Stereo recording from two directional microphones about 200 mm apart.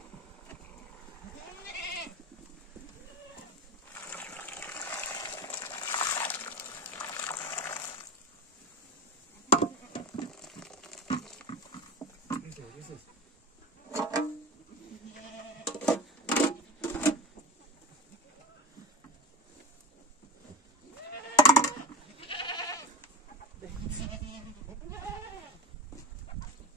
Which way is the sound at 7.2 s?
15° left (ahead or behind).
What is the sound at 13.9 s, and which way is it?
Music, 15° right (ahead or behind).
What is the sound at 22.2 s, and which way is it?
Goat, 25° left (ahead or behind).